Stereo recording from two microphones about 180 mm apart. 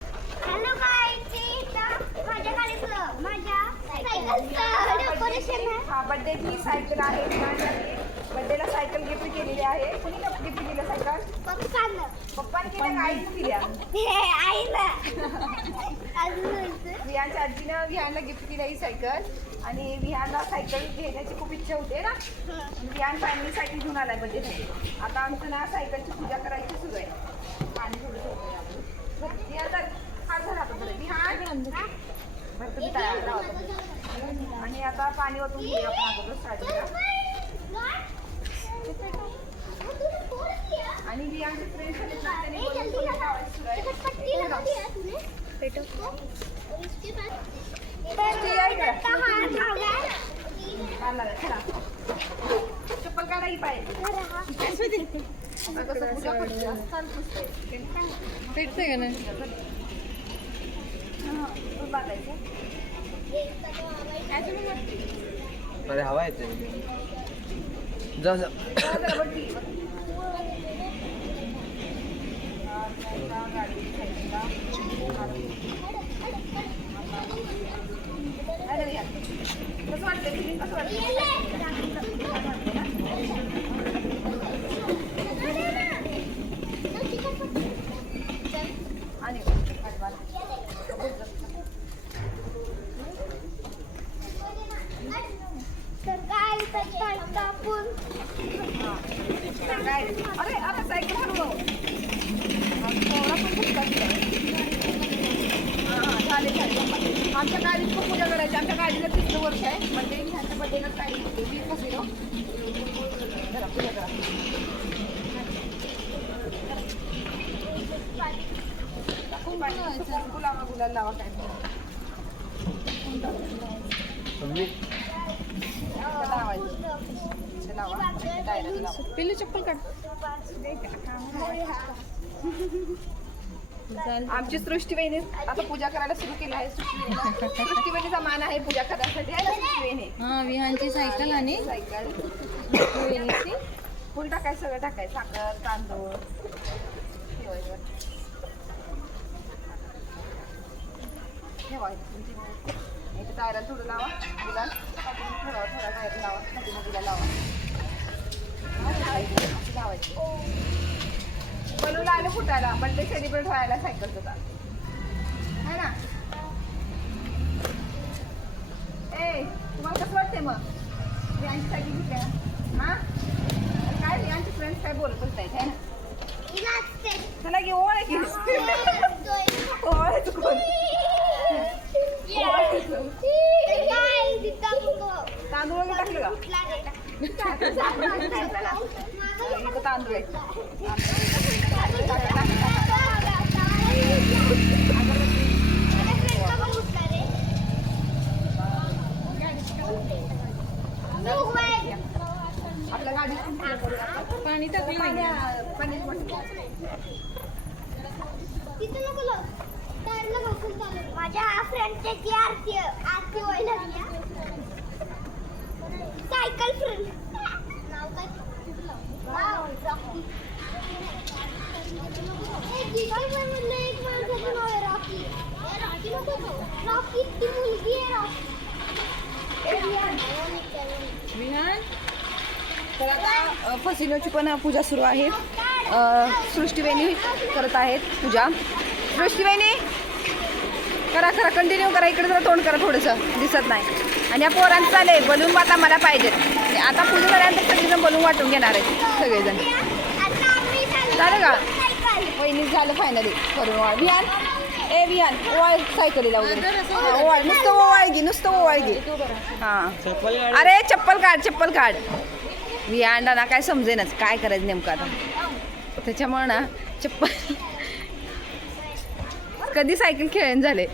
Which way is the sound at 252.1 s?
15° left (ahead or behind).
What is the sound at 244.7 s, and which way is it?
A woman's voice, 5° right (ahead or behind).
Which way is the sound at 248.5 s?
5° right (ahead or behind).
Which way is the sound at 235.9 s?
25° right (ahead or behind).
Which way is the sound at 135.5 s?
Centre (ahead or behind).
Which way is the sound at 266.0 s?
Centre (ahead or behind).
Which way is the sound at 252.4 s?
30° left (ahead or behind).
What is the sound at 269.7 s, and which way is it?
A woman's voice, 10° right (ahead or behind).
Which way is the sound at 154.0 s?
5° left (ahead or behind).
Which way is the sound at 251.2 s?
5° right (ahead or behind).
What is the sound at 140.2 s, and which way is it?
A woman's voice, 60° left (ahead or behind).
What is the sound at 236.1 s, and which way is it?
A woman's voice, 10° right (ahead or behind).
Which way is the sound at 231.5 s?
55° left (ahead or behind).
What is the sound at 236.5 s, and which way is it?
Speech, 5° left (ahead or behind).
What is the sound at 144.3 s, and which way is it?
Speech, centre (ahead or behind).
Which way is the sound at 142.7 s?
15° left (ahead or behind).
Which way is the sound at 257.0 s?
25° left (ahead or behind).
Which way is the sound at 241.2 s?
Centre (ahead or behind).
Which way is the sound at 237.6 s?
10° right (ahead or behind).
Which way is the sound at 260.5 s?
Centre (ahead or behind).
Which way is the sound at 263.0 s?
Centre (ahead or behind).